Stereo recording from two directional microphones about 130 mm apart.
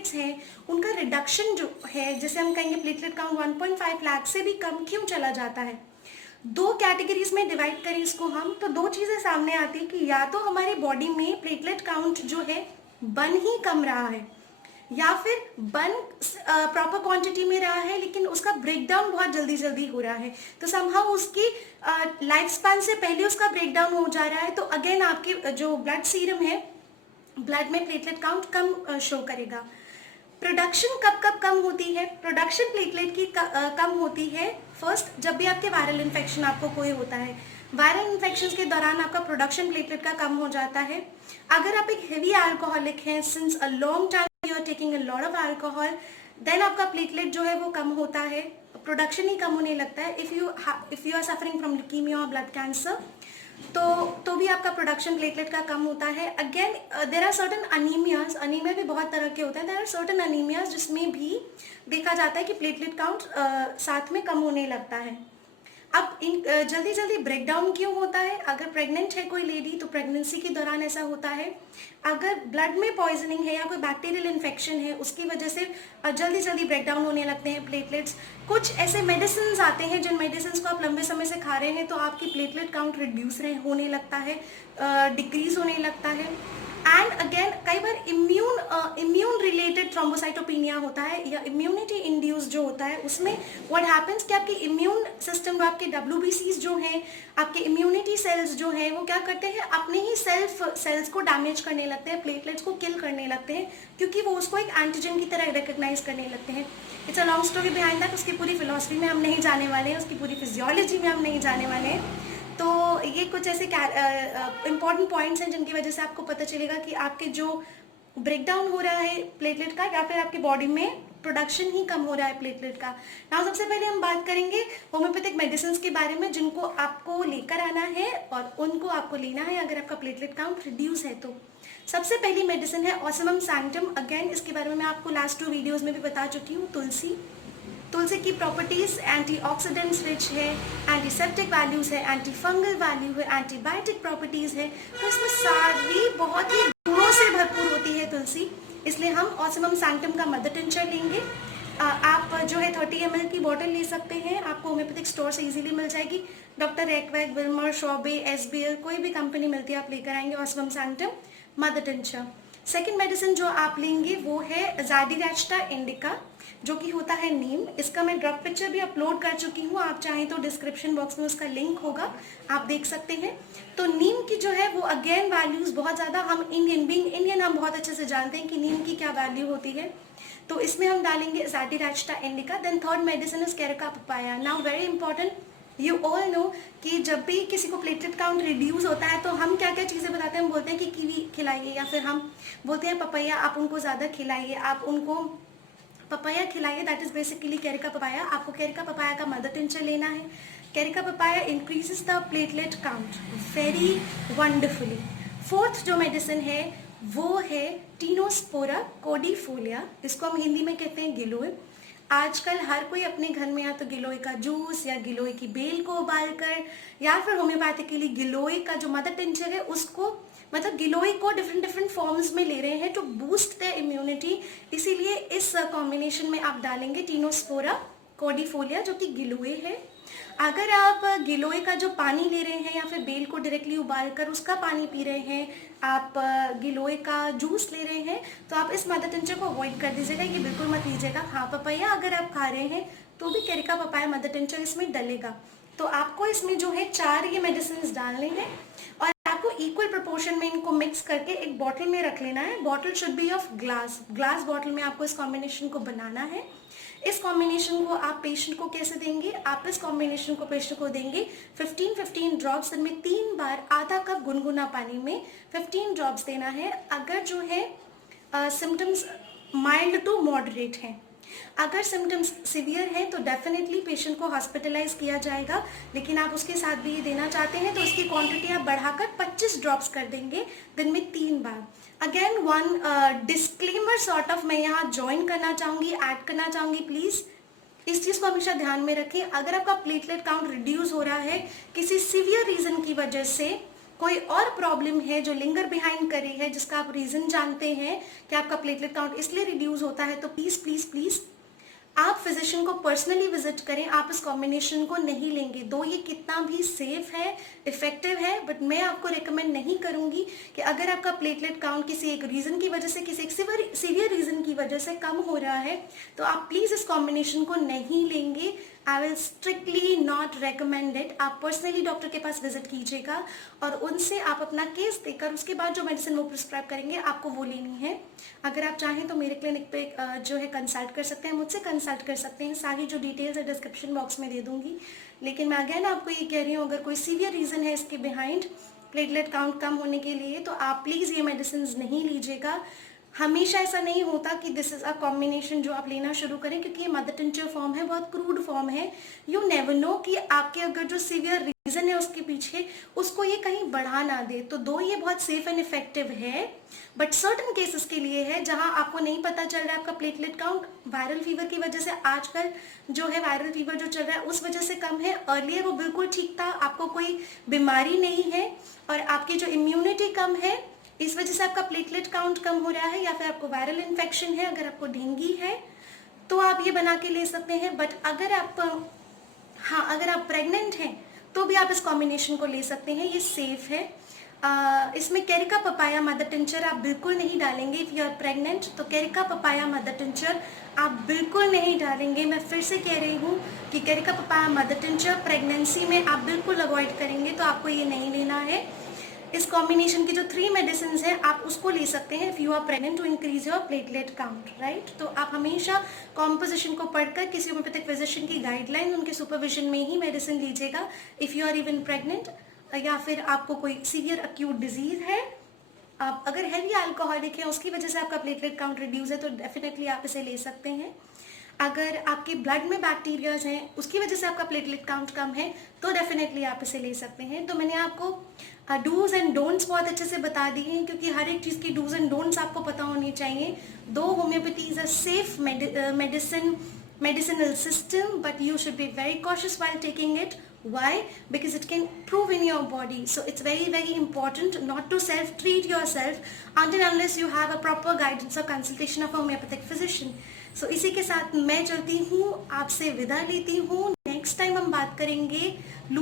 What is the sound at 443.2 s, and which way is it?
A woman's voice, 20° right (ahead or behind).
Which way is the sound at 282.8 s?
25° right (ahead or behind).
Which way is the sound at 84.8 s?
20° right (ahead or behind).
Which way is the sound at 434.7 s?
20° right (ahead or behind).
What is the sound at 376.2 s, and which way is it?
Speech, 20° right (ahead or behind).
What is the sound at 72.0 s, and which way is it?
A woman's voice, 15° right (ahead or behind).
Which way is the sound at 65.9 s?
20° right (ahead or behind).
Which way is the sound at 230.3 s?
25° right (ahead or behind).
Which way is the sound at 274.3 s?
20° right (ahead or behind).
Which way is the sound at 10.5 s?
25° right (ahead or behind).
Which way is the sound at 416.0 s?
20° right (ahead or behind).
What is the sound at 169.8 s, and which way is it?
A woman's voice, 25° right (ahead or behind).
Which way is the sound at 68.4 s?
20° right (ahead or behind).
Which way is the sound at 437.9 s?
25° right (ahead or behind).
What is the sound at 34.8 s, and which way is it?
A woman's voice, 20° right (ahead or behind).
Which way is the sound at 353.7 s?
25° right (ahead or behind).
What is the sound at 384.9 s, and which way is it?
Speech, 25° right (ahead or behind).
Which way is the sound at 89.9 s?
25° right (ahead or behind).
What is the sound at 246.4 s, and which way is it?
A woman's voice, 20° right (ahead or behind).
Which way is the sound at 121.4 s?
25° right (ahead or behind).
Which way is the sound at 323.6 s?
25° right (ahead or behind).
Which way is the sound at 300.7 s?
25° right (ahead or behind).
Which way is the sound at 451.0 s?
20° right (ahead or behind).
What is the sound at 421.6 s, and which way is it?
A woman's voice, 20° right (ahead or behind).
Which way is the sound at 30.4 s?
20° right (ahead or behind).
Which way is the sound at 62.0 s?
20° right (ahead or behind).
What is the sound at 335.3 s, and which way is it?
A woman's voice, 25° right (ahead or behind).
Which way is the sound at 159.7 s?
20° right (ahead or behind).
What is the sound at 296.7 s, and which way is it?
A woman's voice, 20° right (ahead or behind).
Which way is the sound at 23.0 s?
20° right (ahead or behind).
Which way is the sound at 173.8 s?
20° right (ahead or behind).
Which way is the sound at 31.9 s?
5° right (ahead or behind).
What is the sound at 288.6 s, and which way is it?
A woman's voice, 25° right (ahead or behind).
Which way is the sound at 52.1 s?
25° right (ahead or behind).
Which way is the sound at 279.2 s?
20° right (ahead or behind).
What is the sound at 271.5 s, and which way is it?
A woman's voice, 20° right (ahead or behind).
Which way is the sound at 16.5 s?
25° right (ahead or behind).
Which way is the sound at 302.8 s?
20° right (ahead or behind).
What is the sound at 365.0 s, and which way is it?
Speech, 25° right (ahead or behind).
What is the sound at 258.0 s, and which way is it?
A woman's voice, 25° right (ahead or behind).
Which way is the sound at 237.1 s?
25° right (ahead or behind).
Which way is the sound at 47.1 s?
20° right (ahead or behind).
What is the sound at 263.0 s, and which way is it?
A woman's voice, 20° right (ahead or behind).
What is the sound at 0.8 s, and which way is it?
A woman's voice, 20° right (ahead or behind).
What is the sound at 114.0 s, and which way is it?
Music, 20° right (ahead or behind).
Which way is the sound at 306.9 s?
20° right (ahead or behind).